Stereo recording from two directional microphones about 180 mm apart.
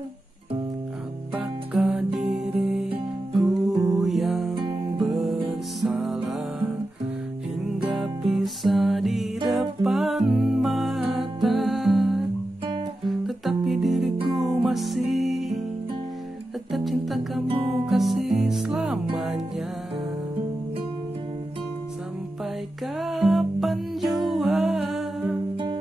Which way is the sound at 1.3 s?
5° right (ahead or behind).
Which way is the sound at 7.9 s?
Centre (ahead or behind).